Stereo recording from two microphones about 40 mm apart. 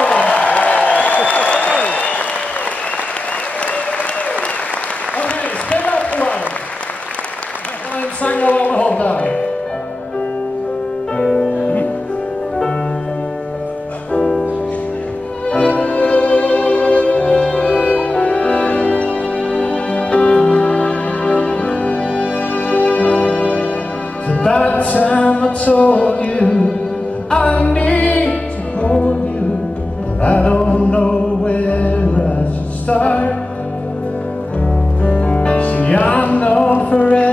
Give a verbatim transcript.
Sang jag var med honom. So by the time I told you I need to hold you, I don't know where I should start. See, I'm known forever.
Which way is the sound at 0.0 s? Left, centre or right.
Left.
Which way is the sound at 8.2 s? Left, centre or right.
Left.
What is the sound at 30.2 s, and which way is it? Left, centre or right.
Music, left.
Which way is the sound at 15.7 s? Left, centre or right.
Left.